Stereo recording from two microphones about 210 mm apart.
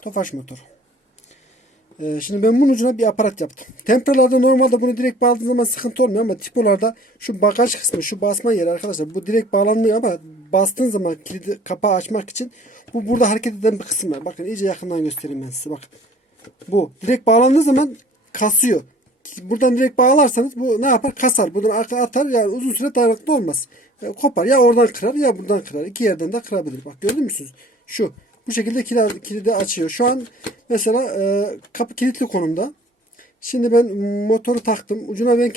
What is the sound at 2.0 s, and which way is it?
Speech, 40° left (ahead or behind).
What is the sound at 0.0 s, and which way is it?
Speech, 40° left (ahead or behind).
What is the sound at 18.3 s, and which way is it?
A man's voice, 40° left (ahead or behind).